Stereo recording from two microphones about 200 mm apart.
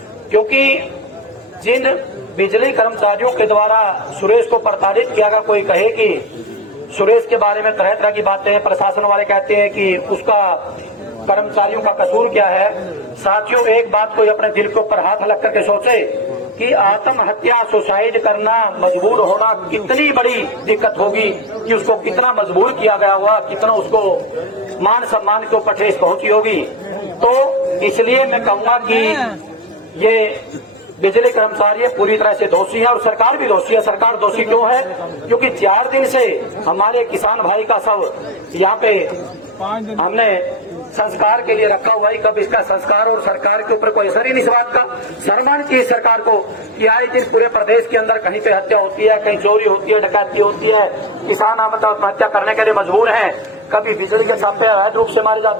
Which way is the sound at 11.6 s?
35° left (ahead or behind).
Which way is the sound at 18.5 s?
40° left (ahead or behind).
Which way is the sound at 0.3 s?
35° left (ahead or behind).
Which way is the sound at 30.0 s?
35° left (ahead or behind).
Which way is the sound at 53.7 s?
15° right (ahead or behind).